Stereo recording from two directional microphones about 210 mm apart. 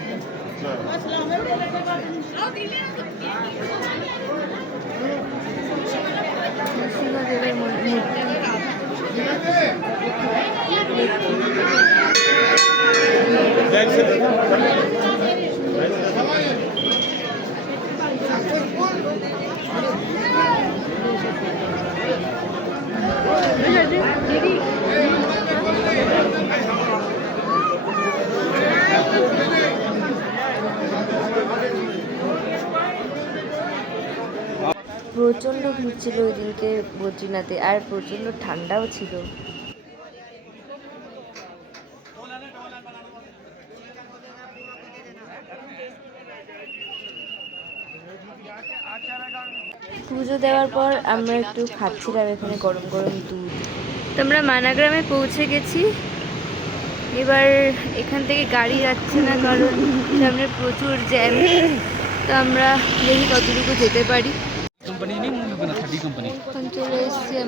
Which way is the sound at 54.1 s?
10° left (ahead or behind).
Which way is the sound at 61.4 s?
35° right (ahead or behind).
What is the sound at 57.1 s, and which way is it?
Speech, 10° left (ahead or behind).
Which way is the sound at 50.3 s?
30° right (ahead or behind).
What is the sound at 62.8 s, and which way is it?
Speech, 30° right (ahead or behind).